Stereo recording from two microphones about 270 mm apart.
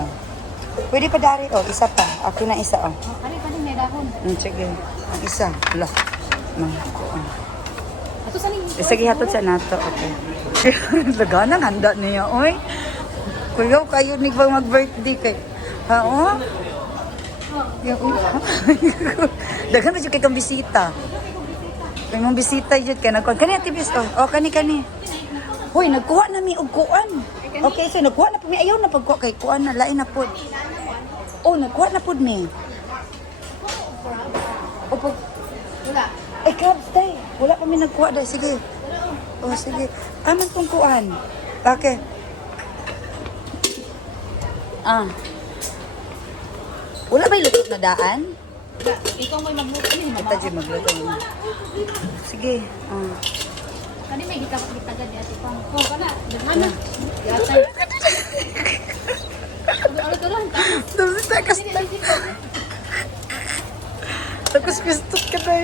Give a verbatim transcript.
Pwede pa dari. Oh, isa pa. Ako na isa, oh. Oh, kani, kani, may dahon. Hmm, sige. Ang isa. Wala. Ato sa ni. Sige, hatod sa nato. Okay. Laganang handa niya, oy. Kuya, kayo ni ba mag-birthday kay? Ha, oh? Dagan ba dyan kay kang bisita? Kay mong bisita dyan ka nagkuhan. Kani, atibis, oh. Oh, kani, kani. Hoy, nagkuha na mi og kuan. Okay, so nagkuha na po mi. Ayaw na pagkuha kay kuan na. Lain na po. Oh, nagkuha na po mi. O, pag... Wala. Ay, crabs, day. Wala pa mi nagkuha, day. Sige. Oh, sige. Aman pong kuan. Okay. Ah. Wala ba yung lutot na daan? Wala. Ikaw may magluto. Ito dyan magluto. Sige. Ah. Kani may gitagad di ati pang. Oh, kana. Daghan na. Yatay. Ano to lang? Tapos takas. Tapos pistot ka na.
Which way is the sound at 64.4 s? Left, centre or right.
Centre.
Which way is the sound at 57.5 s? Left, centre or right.
Centre.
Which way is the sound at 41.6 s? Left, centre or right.
Centre.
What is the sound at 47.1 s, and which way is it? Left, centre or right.
Speech, centre.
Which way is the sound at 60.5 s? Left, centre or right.
Centre.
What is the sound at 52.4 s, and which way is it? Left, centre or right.
Speech, centre.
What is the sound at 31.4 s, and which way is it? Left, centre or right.
A woman's voice, left.